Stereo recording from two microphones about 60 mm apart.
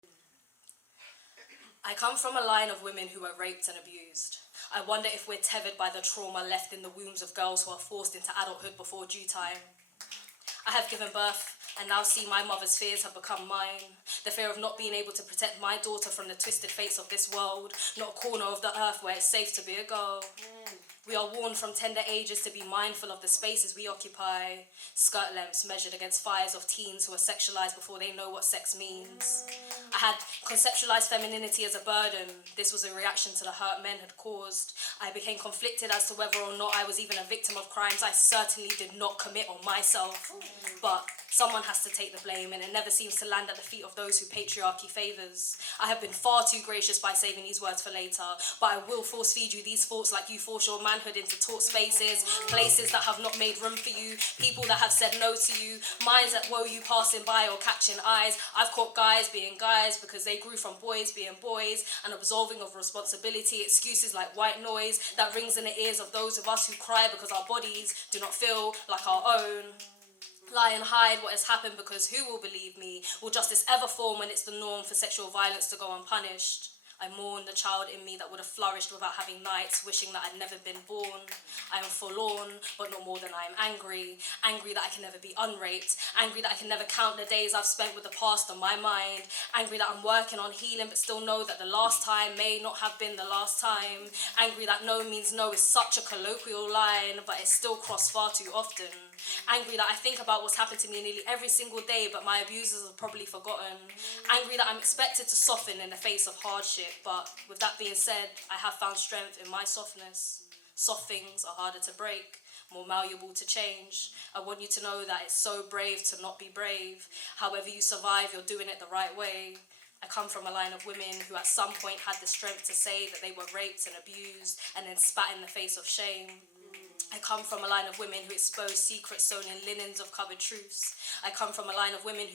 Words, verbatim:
I come from a line of women who were raped and abused. I wonder if we're tethered by the trauma left in the wombs of girls who are forced into adulthood before due time. I have given birth and now see my mother's fears have become mine. The fear of not being able to protect my daughter from the twisted fates of this world, not a corner of the earth where it's safe to be a girl. Mm. We are warned from tender ages to be mindful of the spaces we occupy. Skirt lengths measured against fires of teens who are sexualized before they know what sex means. I had conceptualized femininity as a burden. This was a reaction to the hurt men had caused. I became conflicted as to whether or not I was even a victim of crimes I certainly did not commit on myself. But someone has to take the blame, and it never seems to land at the feet of those who patriarchy favours. I have been far too gracious by saving these words for later, but I will force feed you these thoughts like you force your manhood into taught spaces, places that have not made room for you, people that have said no to you, minds that woe you passing by or catching eyes. I've caught guys being guys because they grew from boys being boys, and absolving of responsibility, excuses like white noise that rings in the ears of those of us who cry because our bodies do not feel like our own. Lie and hide what has happened because who will believe me? Will justice ever form when it's the norm for sexual violence to go unpunished? I mourn the child in me that would have flourished without having nights, wishing that I'd never been born. I am forlorn, but not more than I am angry. Angry that I can never be unraped. Angry that I can never count the days I've spent with the past on my mind. Angry that I'm working on healing, but still know that the last time may not have been the last time. Angry that no means no is such a colloquial line, but it's still crossed far too often. Angry that I think about what's happened to me nearly every single day, but my abusers have probably forgotten. Angry that I'm expected to soften in the face of hardship, but with that being said, I have found strength in my softness. Soft things are harder to break, more malleable to change. I want you to know that it's so brave to not be brave. However you survive, you're doing it the right way. I come from a line of women who at some point had the strength to say that they were raped and abused and then spat in the face of shame. I come from a line of women who expose secrets sewn in linens of covered truths. I come from a line of women who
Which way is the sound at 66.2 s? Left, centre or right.
Left.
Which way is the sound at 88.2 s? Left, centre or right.
Left.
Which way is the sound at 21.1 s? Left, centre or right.
Left.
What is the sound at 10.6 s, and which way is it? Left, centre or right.
Speech, left.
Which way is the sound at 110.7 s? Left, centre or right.
Left.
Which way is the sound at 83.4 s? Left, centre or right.
Left.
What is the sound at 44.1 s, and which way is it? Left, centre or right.
Speech, left.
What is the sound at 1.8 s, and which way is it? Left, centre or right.
Speech, left.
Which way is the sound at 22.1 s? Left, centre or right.
Left.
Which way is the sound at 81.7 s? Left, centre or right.
Left.